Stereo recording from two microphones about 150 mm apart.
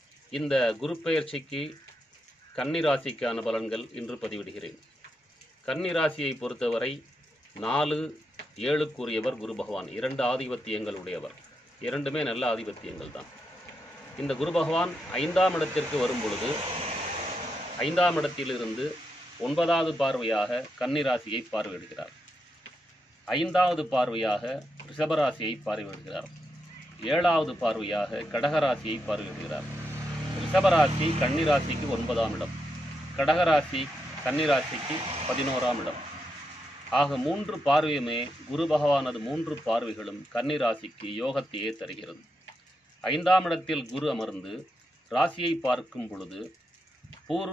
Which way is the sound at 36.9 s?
Centre (ahead or behind).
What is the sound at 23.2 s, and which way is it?
Speech, centre (ahead or behind).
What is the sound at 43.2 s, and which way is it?
A man's voice, centre (ahead or behind).